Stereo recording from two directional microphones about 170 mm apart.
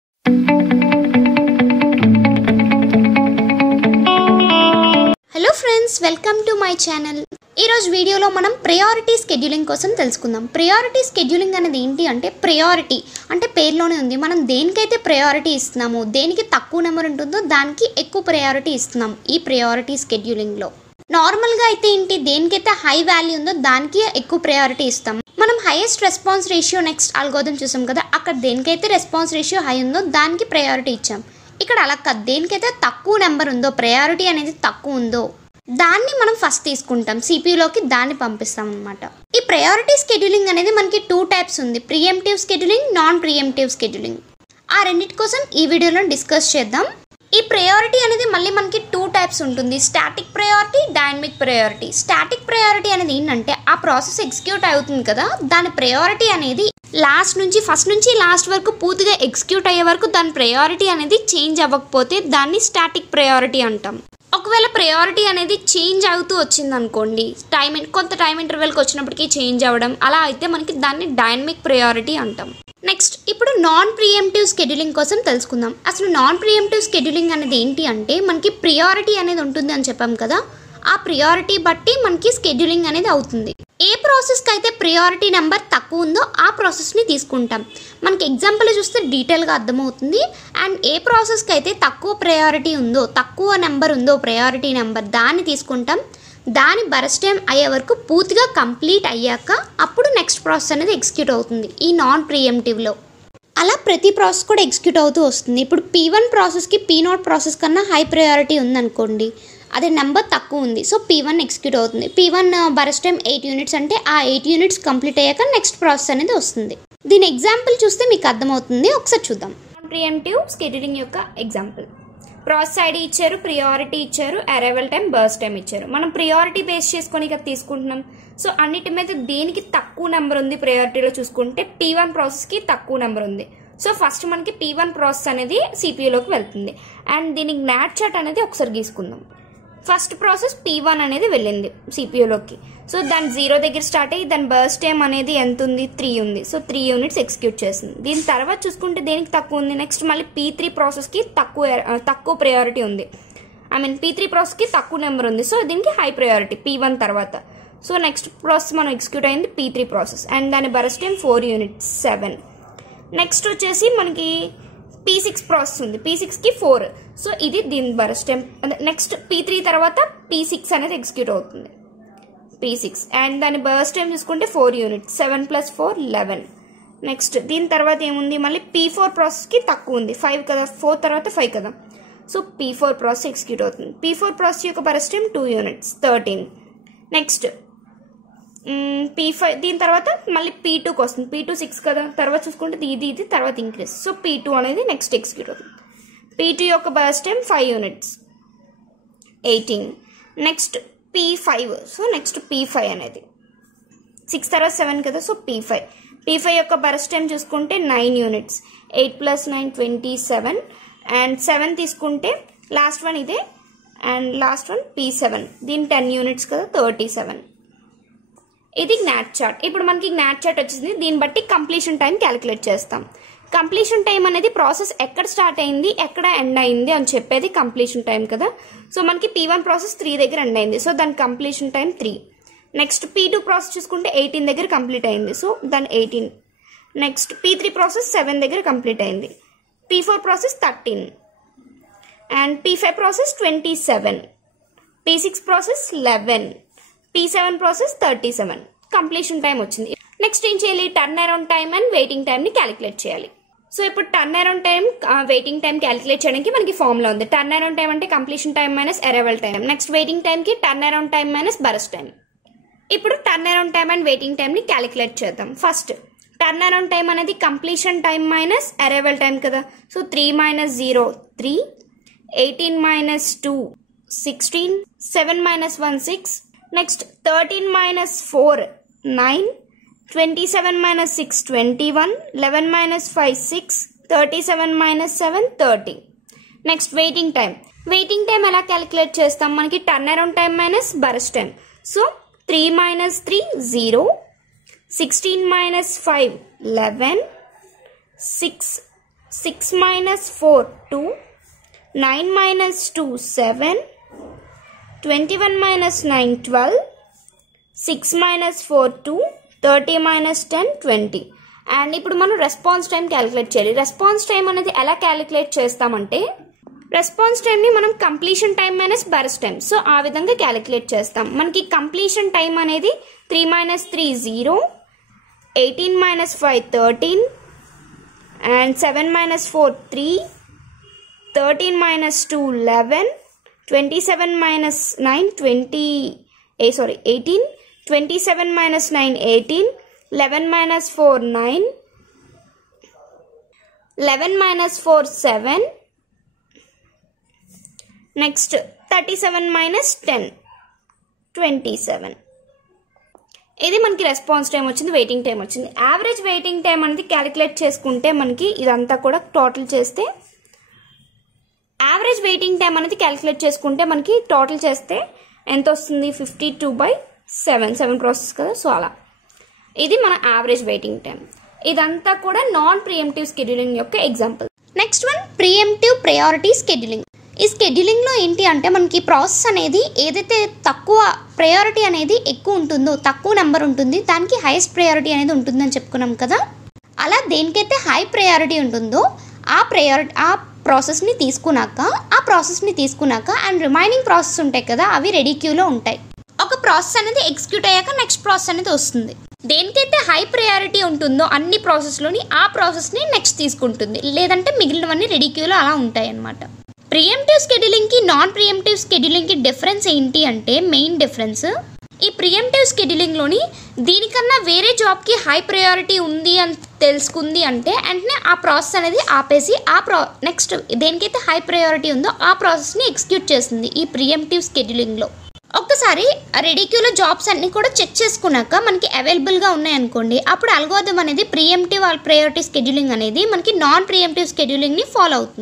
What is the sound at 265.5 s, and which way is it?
A woman's voice, 35° right (ahead or behind).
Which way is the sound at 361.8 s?
35° right (ahead or behind).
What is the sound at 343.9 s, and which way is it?
A woman's voice, 30° right (ahead or behind).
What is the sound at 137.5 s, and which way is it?
A woman's voice, 35° right (ahead or behind).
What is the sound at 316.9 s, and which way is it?
A woman's voice, 40° right (ahead or behind).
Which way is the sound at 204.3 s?
35° right (ahead or behind).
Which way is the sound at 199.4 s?
30° right (ahead or behind).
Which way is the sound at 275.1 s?
35° right (ahead or behind).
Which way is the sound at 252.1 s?
35° right (ahead or behind).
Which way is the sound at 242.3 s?
40° right (ahead or behind).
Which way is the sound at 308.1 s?
30° right (ahead or behind).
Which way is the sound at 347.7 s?
35° right (ahead or behind).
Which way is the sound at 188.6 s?
40° right (ahead or behind).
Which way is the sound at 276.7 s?
25° right (ahead or behind).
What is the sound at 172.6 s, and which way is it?
A woman's voice, 30° right (ahead or behind).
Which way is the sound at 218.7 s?
35° right (ahead or behind).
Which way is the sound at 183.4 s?
30° right (ahead or behind).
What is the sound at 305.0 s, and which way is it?
A woman's voice, 30° right (ahead or behind).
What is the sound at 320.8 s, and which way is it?
A woman's voice, 35° right (ahead or behind).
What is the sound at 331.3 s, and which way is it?
A woman's voice, 35° right (ahead or behind).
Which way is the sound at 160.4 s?
35° right (ahead or behind).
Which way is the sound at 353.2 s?
40° right (ahead or behind).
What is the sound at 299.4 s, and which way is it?
A woman's voice, 30° right (ahead or behind).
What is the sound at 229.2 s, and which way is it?
Speech, 40° right (ahead or behind).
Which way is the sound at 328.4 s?
35° right (ahead or behind).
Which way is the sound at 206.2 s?
35° right (ahead or behind).